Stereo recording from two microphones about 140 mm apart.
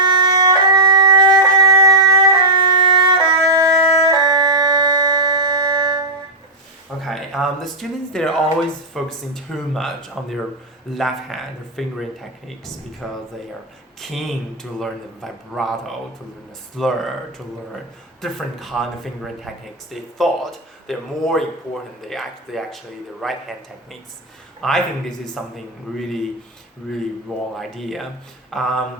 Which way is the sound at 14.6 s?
Centre (ahead or behind).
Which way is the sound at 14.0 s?
Centre (ahead or behind).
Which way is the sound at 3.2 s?
25° right (ahead or behind).